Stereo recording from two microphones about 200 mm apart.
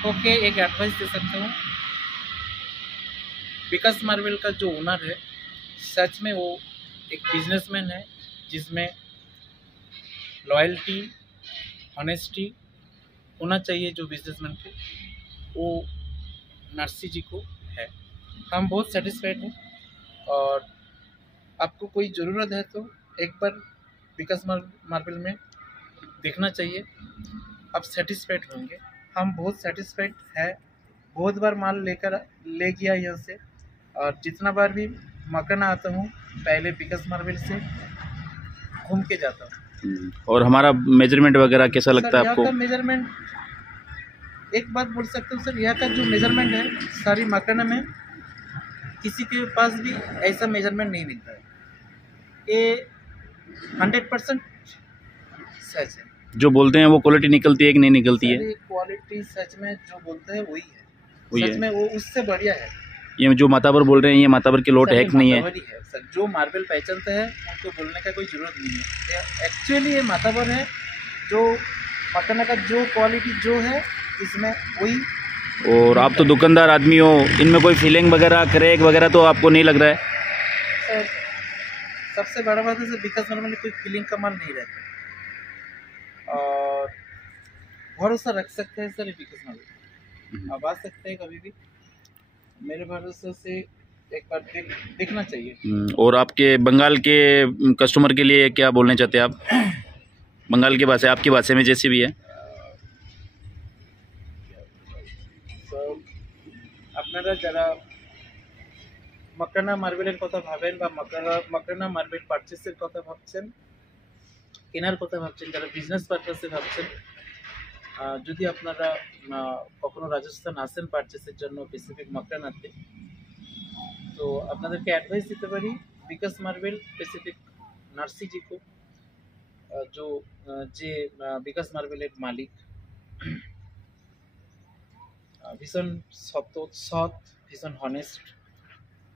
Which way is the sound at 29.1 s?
Centre (ahead or behind).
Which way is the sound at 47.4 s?
20° right (ahead or behind).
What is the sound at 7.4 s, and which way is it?
Speech, centre (ahead or behind).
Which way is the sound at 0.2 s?
Centre (ahead or behind).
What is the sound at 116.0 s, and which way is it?
Speech, centre (ahead or behind).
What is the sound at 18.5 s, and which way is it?
Speech, 5° right (ahead or behind).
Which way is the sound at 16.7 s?
5° left (ahead or behind).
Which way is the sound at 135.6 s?
Centre (ahead or behind).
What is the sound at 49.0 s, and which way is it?
A man's voice, 25° right (ahead or behind).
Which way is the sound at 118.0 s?
Centre (ahead or behind).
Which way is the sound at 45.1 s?
25° right (ahead or behind).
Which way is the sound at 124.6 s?
Centre (ahead or behind).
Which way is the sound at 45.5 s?
Centre (ahead or behind).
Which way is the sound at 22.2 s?
15° right (ahead or behind).